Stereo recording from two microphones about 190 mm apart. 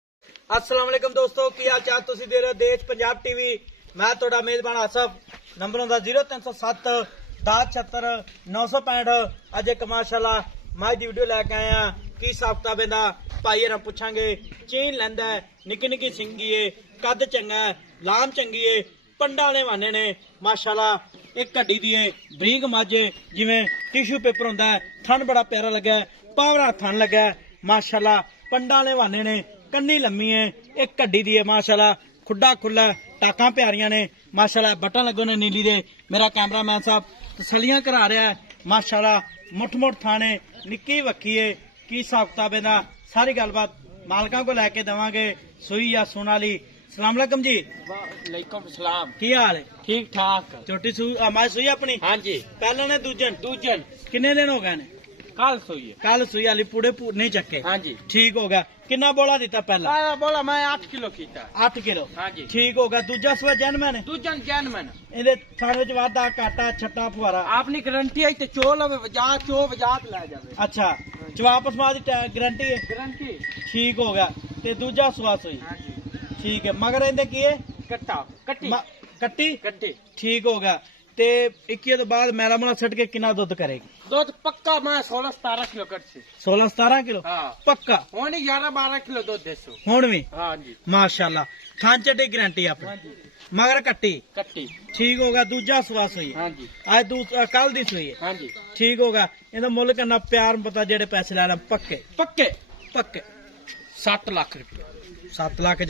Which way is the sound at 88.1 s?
15° right (ahead or behind).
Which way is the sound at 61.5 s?
50° left (ahead or behind).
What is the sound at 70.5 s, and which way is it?
A man's voice, 45° left (ahead or behind).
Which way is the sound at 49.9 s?
25° right (ahead or behind).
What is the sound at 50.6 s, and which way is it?
A man's voice, 60° left (ahead or behind).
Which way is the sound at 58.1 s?
50° left (ahead or behind).